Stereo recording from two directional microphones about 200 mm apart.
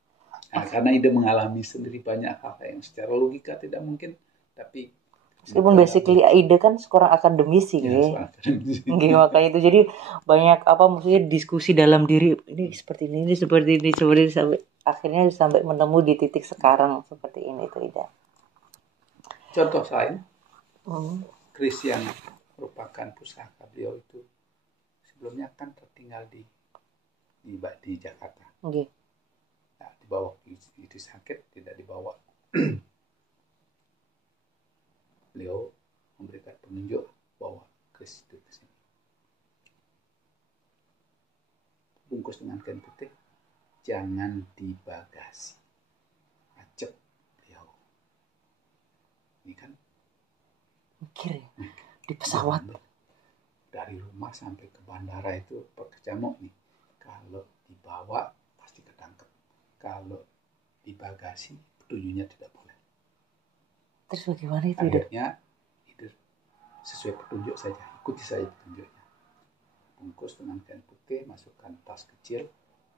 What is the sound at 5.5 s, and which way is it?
Speech, 30° right (ahead or behind).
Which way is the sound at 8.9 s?
35° right (ahead or behind).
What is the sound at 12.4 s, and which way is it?
Speech, 20° right (ahead or behind).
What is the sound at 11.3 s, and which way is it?
Speech, centre (ahead or behind).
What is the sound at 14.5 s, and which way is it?
Speech, 25° right (ahead or behind).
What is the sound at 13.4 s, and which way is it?
Speech, centre (ahead or behind).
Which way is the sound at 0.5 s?
35° left (ahead or behind).